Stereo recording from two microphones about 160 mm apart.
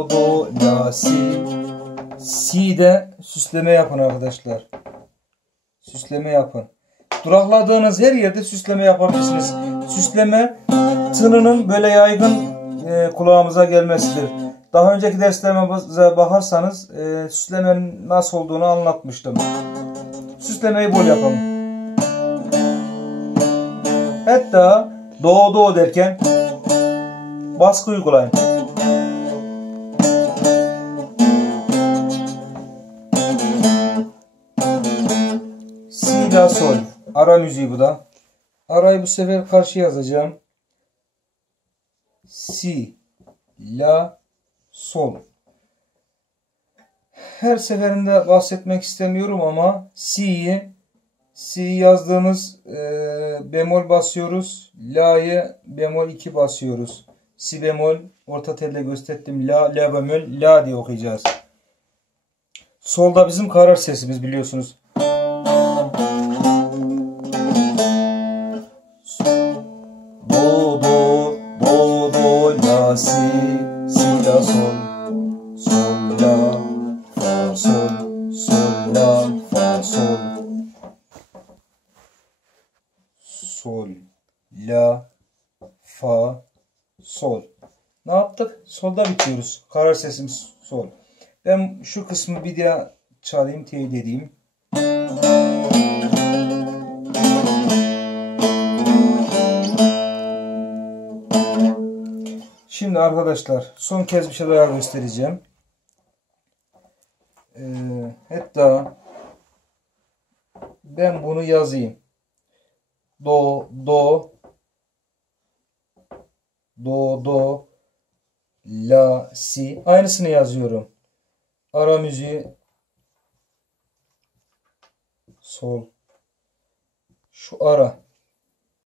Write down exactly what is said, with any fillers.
Do, la, si. Si'de süsleme yapın arkadaşlar. Süsleme yapın. Durakladığınız her yerde süsleme yapabilirsiniz. Süsleme tınının böyle yaygın e, kulağımıza gelmesidir. Daha önceki derslerimize bakarsanız e, süslemenin nasıl olduğunu anlatmıştım. Süslemeyi bol yapalım. Hatta do do derken baskı uygulayın. Si, la, sol. Ara müziği bu da. Arayı bu sefer karşı yazacağım. Si, la, sol. Her seferinde bahsetmek istemiyorum ama si'yi si'yi yazdığımız e, bemol basıyoruz. La'yı bemol iki basıyoruz. Si bemol, orta telde gösterdim. La, la bemol, la diye okuyacağız. Solda bizim karar sesimiz biliyorsunuz. Do, do, do, do, la, si, si, la, sol. Sol, la, fa, sol. Sol, la, fa, sol. Sol, la, fa, sol. Ne yaptık? Solda bitiyoruz. Karar sesimiz sol. Ben şu kısmı bir daha çalayım, teyit edeyim. Şimdi arkadaşlar son kez bir şey daha göstereceğim. Ee, hatta ben bunu yazayım. Do, do, do, do, la, si. Aynısını yazıyorum. Ara müziği. Sol. Şu ara.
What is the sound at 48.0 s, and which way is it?
Mantra, 60° left (ahead or behind).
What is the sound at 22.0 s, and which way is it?
Music, 45° left (ahead or behind).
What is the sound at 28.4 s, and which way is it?
Music, 40° left (ahead or behind).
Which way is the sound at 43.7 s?
55° left (ahead or behind).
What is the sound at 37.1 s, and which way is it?
A man's voice, 30° left (ahead or behind).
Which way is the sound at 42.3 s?
60° left (ahead or behind).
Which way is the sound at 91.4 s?
65° left (ahead or behind).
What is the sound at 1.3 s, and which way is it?
Music, 65° left (ahead or behind).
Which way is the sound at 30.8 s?
60° left (ahead or behind).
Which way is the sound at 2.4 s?
35° left (ahead or behind).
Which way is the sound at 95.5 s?
60° left (ahead or behind).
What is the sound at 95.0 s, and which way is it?
Music, 40° left (ahead or behind).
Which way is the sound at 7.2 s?
65° left (ahead or behind).